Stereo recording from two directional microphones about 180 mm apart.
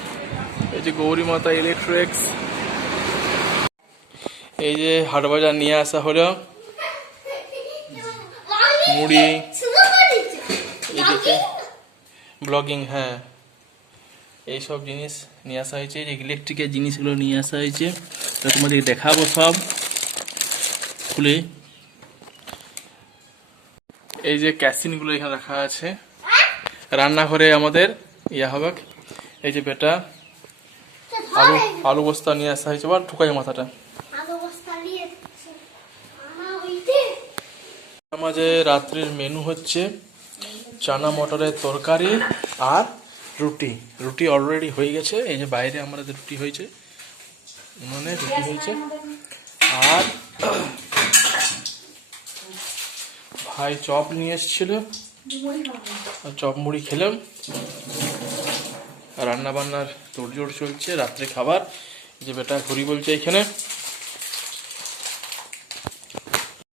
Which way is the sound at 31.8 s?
5° left (ahead or behind).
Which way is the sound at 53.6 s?
10° left (ahead or behind).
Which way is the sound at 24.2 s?
5° left (ahead or behind).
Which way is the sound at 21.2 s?
Centre (ahead or behind).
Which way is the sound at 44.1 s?
Centre (ahead or behind).